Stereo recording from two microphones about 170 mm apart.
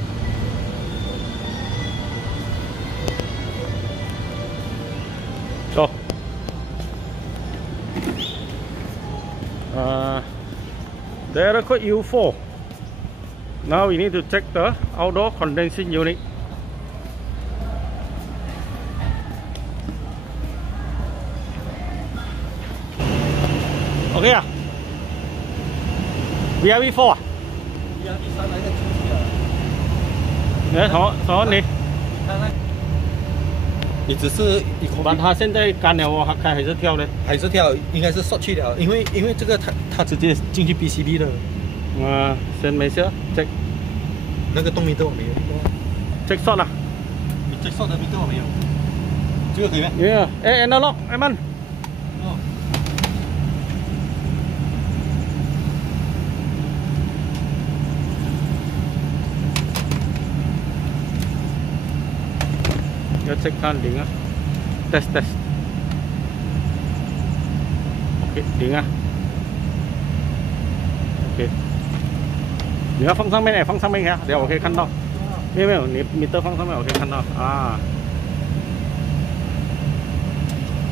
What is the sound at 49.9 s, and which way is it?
Speech, 25° right (ahead or behind).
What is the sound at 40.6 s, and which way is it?
Speech, 60° right (ahead or behind).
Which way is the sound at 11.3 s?
10° right (ahead or behind).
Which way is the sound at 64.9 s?
5° right (ahead or behind).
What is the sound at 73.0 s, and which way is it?
Speech, 15° right (ahead or behind).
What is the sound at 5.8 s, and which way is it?
Speech, 5° right (ahead or behind).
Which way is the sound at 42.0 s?
5° right (ahead or behind).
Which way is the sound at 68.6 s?
5° right (ahead or behind).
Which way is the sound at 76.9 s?
5° right (ahead or behind).